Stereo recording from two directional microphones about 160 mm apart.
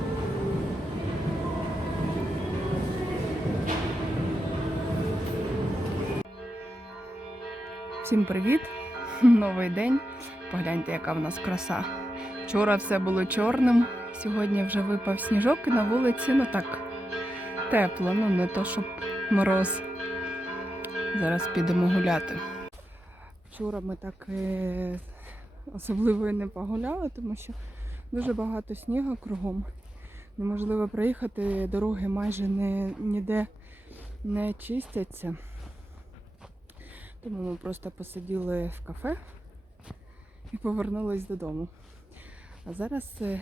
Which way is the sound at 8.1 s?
15° right (ahead or behind).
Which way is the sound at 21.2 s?
5° right (ahead or behind).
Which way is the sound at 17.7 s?
10° right (ahead or behind).